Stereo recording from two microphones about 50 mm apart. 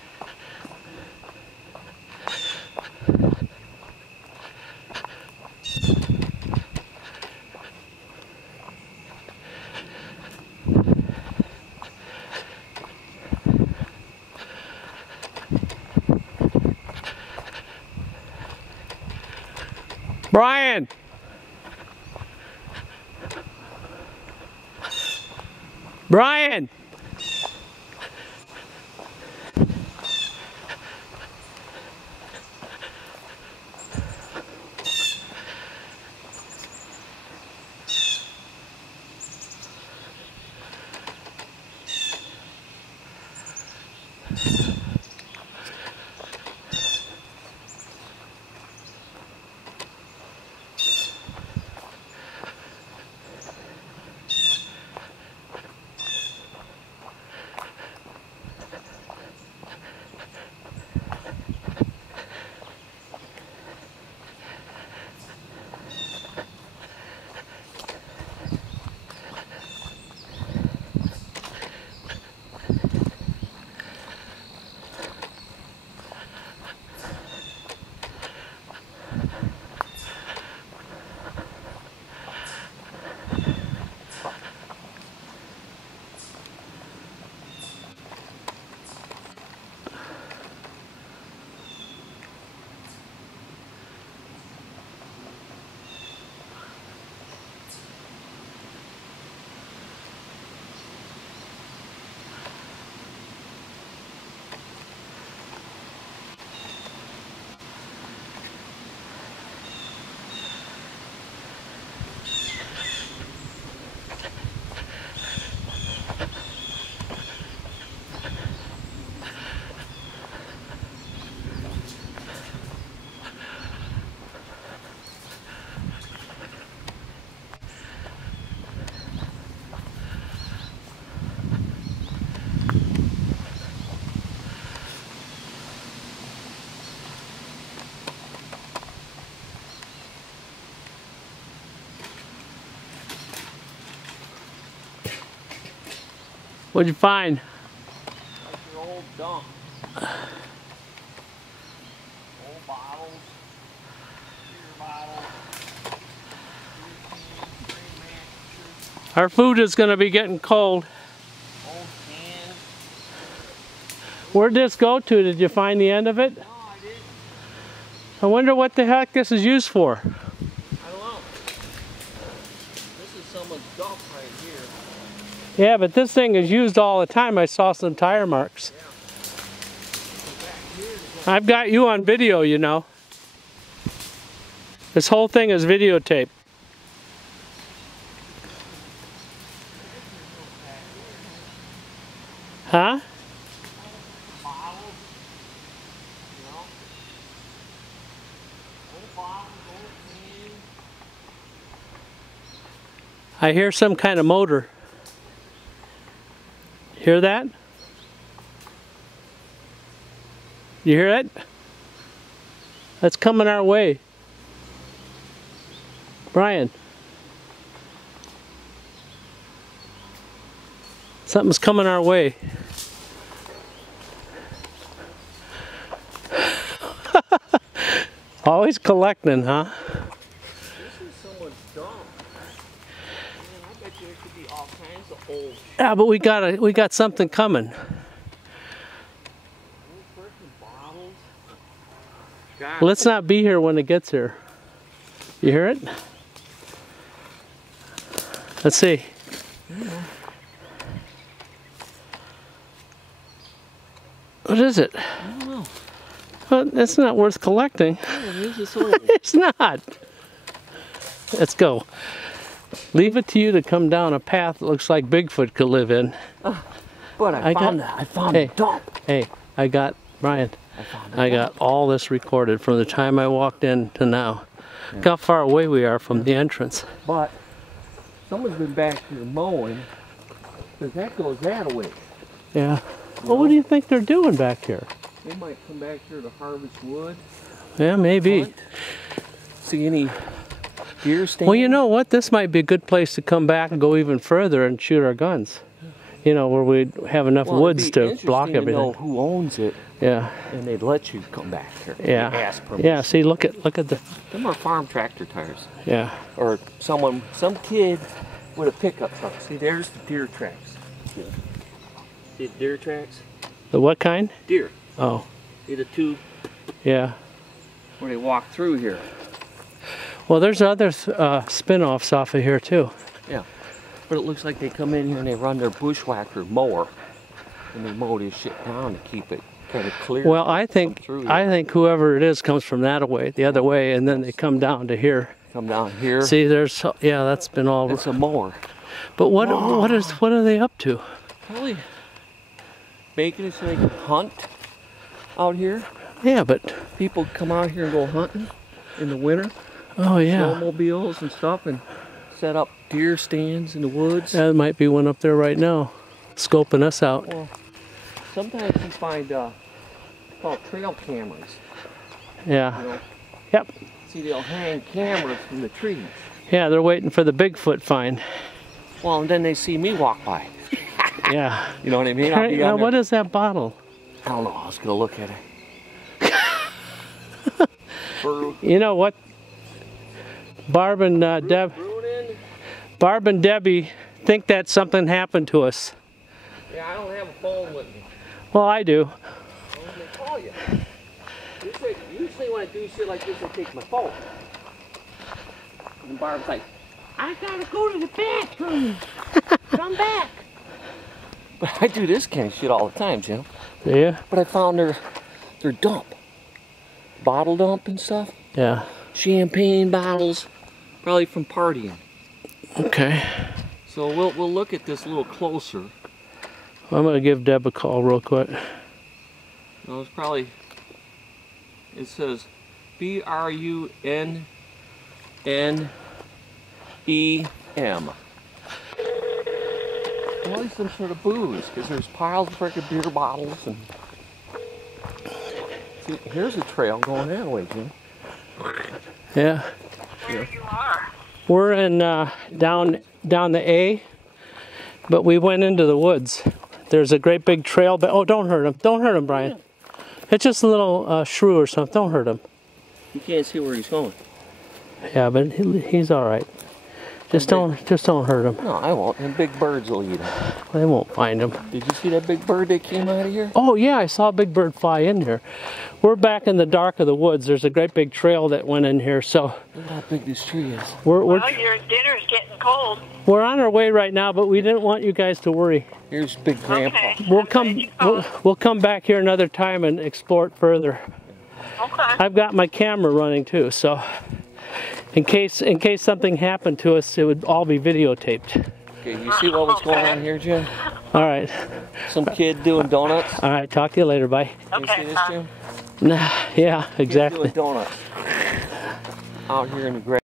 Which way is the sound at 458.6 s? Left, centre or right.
Right.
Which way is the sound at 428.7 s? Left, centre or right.
Centre.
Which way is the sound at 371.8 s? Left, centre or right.
Right.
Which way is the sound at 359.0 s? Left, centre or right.
Centre.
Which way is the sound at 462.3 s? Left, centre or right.
Right.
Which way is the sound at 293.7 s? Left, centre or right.
Centre.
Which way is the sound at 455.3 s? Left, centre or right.
Left.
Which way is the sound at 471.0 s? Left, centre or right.
Left.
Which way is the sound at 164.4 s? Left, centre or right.
Right.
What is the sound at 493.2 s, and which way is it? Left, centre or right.
Speech, left.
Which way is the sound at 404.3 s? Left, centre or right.
Right.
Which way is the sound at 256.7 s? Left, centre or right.
Centre.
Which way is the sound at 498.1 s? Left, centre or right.
Right.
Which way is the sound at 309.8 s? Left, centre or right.
Right.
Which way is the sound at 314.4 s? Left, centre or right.
Centre.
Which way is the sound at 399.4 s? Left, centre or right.
Centre.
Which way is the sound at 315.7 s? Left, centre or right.
Centre.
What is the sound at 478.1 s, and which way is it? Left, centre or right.
Speech, centre.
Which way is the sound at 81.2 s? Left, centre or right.
Right.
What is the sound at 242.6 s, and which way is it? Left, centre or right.
Speech, centre.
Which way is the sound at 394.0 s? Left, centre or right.
Centre.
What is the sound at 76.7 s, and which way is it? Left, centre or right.
Train, right.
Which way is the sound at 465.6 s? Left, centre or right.
Centre.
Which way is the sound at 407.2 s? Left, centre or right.
Right.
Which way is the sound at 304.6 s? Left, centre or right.
Right.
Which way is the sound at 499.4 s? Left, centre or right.
Right.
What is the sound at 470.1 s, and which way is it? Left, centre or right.
Speech, right.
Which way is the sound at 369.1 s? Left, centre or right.
Right.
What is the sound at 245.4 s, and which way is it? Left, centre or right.
Speech, right.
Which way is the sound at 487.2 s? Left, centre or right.
Left.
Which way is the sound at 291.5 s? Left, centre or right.
Centre.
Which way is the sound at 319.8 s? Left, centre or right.
Centre.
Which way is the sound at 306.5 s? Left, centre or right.
Right.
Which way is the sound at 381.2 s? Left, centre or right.
Right.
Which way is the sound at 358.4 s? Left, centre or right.
Right.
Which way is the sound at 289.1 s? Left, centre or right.
Right.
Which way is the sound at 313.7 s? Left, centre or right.
Centre.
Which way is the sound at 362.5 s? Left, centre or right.
Right.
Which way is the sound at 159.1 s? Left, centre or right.
Centre.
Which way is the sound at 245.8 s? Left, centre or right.
Centre.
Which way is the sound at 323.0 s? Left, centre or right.
Right.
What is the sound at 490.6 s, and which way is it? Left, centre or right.
Speech, left.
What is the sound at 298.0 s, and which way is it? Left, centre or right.
Speech, right.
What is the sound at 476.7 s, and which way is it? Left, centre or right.
Speech, left.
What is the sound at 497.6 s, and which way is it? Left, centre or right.
Speech, right.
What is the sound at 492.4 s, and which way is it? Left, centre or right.
Speech, right.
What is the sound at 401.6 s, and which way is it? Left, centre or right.
Speech, right.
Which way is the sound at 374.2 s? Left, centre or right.
Right.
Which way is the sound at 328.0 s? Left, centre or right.
Right.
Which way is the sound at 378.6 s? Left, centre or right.
Right.